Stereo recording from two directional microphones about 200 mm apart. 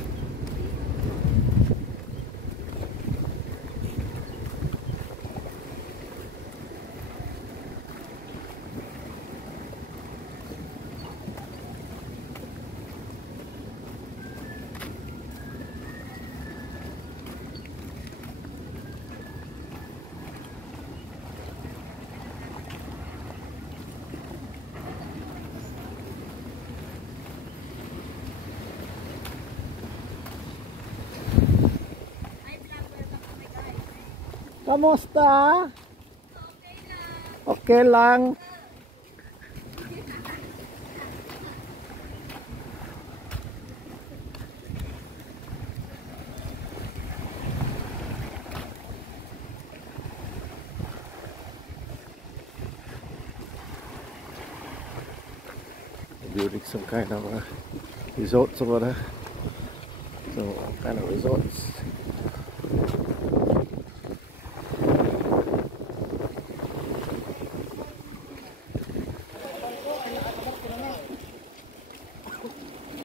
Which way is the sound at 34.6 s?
25° right (ahead or behind).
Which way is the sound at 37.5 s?
10° right (ahead or behind).